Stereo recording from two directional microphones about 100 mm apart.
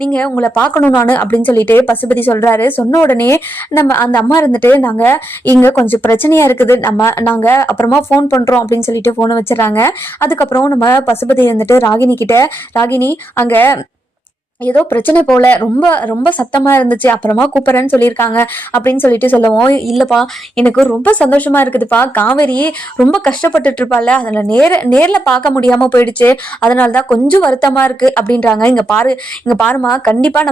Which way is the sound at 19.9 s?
Centre (ahead or behind).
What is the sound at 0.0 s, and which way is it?
A woman's voice, 10° left (ahead or behind).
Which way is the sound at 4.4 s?
20° left (ahead or behind).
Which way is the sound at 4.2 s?
45° left (ahead or behind).